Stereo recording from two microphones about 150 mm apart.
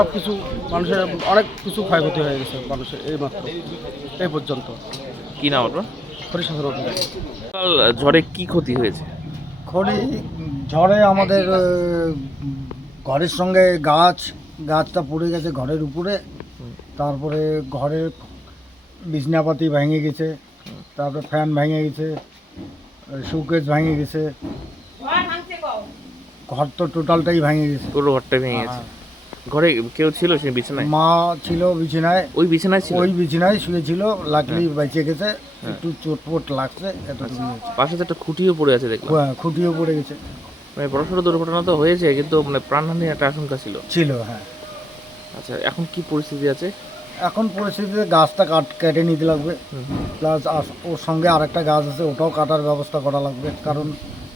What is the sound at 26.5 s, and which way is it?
Speech, 10° right (ahead or behind).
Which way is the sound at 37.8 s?
25° right (ahead or behind).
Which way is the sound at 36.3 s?
15° right (ahead or behind).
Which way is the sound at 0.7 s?
10° right (ahead or behind).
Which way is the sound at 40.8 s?
20° right (ahead or behind).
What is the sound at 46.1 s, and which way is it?
Speech, 25° right (ahead or behind).